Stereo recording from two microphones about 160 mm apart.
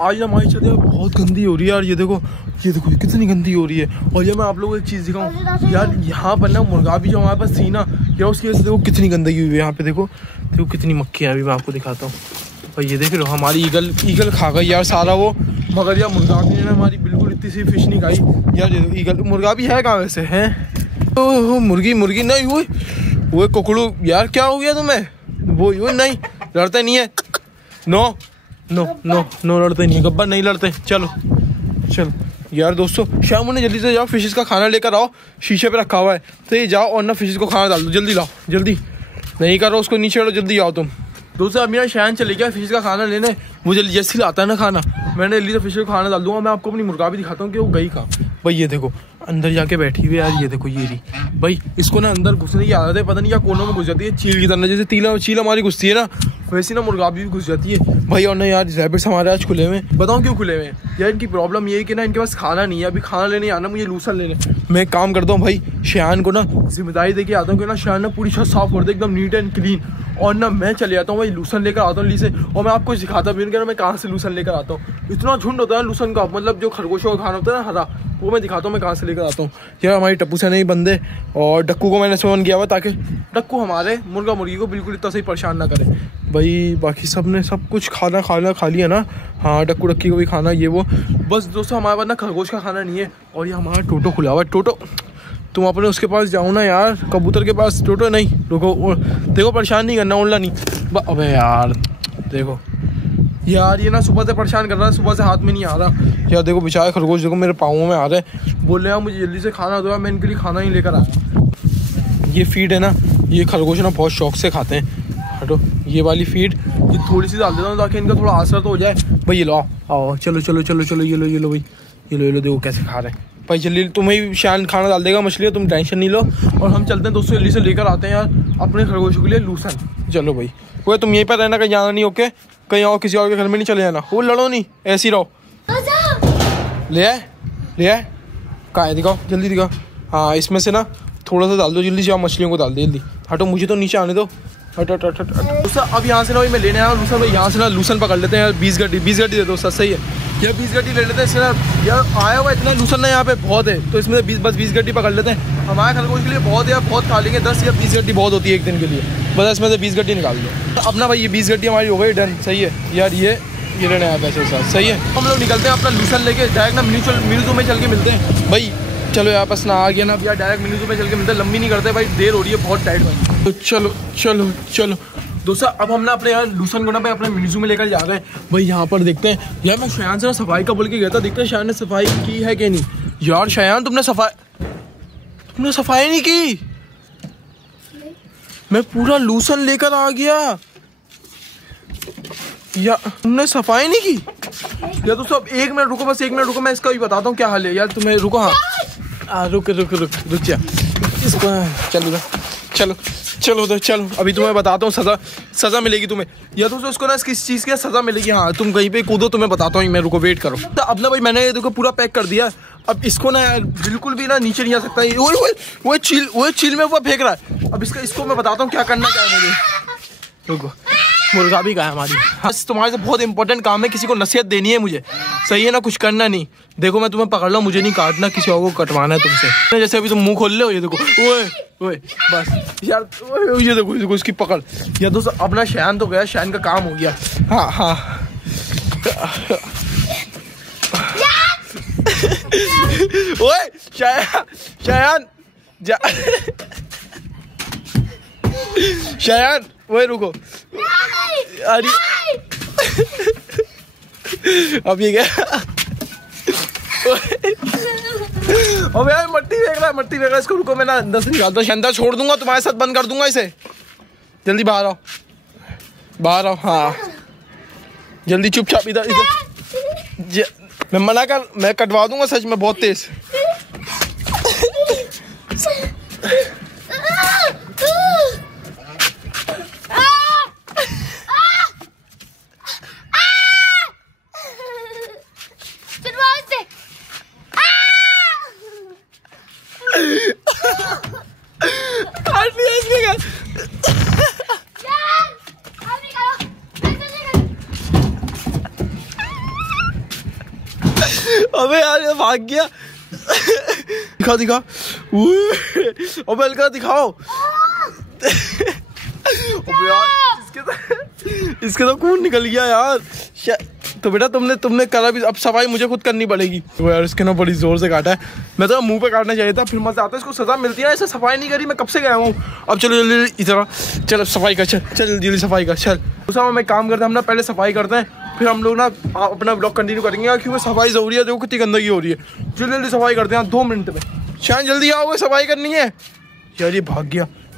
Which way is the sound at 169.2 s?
Centre (ahead or behind).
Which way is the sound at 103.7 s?
10° right (ahead or behind).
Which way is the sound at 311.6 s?
10° right (ahead or behind).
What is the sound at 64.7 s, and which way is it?
A man's voice, 15° left (ahead or behind).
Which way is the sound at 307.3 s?
25° left (ahead or behind).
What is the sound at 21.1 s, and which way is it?
Speech, 5° left (ahead or behind).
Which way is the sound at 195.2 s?
10° left (ahead or behind).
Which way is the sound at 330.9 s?
10° right (ahead or behind).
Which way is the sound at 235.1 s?
20° left (ahead or behind).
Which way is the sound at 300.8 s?
5° left (ahead or behind).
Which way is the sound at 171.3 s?
Centre (ahead or behind).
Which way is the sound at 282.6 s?
Centre (ahead or behind).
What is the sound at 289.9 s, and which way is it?
Wheeze, 10° left (ahead or behind).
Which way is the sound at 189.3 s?
20° right (ahead or behind).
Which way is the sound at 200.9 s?
20° right (ahead or behind).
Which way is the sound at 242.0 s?
Centre (ahead or behind).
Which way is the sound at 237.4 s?
5° right (ahead or behind).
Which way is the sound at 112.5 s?
5° right (ahead or behind).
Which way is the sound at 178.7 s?
35° right (ahead or behind).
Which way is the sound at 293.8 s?
45° left (ahead or behind).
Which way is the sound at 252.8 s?
Centre (ahead or behind).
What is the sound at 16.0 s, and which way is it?
Speech, centre (ahead or behind).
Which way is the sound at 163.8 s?
5° left (ahead or behind).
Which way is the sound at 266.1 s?
Centre (ahead or behind).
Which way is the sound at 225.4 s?
Centre (ahead or behind).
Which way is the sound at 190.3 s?
5° right (ahead or behind).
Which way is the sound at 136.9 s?
5° right (ahead or behind).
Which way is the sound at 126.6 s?
Centre (ahead or behind).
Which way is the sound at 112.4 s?
10° right (ahead or behind).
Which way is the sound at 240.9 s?
5° right (ahead or behind).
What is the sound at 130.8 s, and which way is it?
Speech, 10° right (ahead or behind).